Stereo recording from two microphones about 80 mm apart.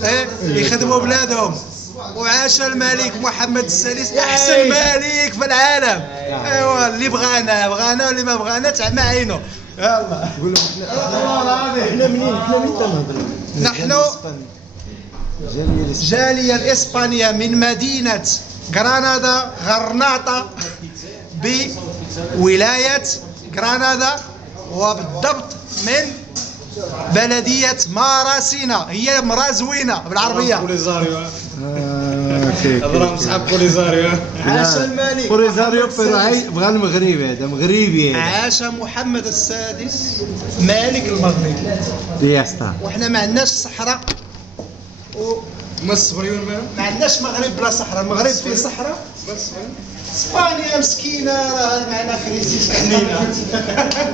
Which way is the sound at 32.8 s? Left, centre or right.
Centre.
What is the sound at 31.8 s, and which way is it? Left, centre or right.
Mantra, left.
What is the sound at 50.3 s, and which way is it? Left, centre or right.
A man's voice, centre.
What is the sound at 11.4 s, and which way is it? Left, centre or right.
A man's voice, left.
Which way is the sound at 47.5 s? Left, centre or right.
Centre.